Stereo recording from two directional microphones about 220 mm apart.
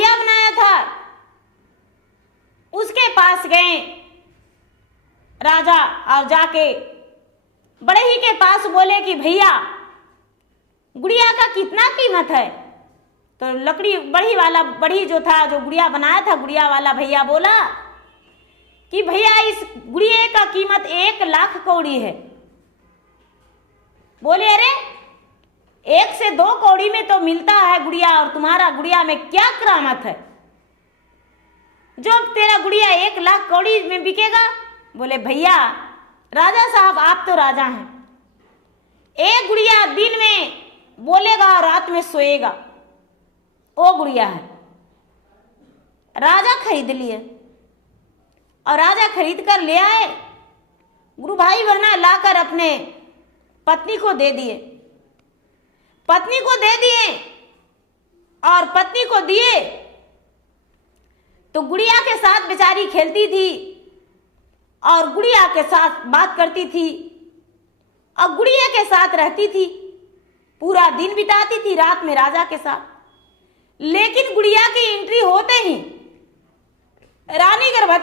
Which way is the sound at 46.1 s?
30° left (ahead or behind).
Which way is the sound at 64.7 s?
30° left (ahead or behind).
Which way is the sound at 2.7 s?
30° left (ahead or behind).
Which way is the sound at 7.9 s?
30° left (ahead or behind).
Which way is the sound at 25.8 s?
30° left (ahead or behind).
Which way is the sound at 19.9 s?
30° left (ahead or behind).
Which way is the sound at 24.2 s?
30° left (ahead or behind).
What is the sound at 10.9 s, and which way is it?
A woman's voice, 30° left (ahead or behind).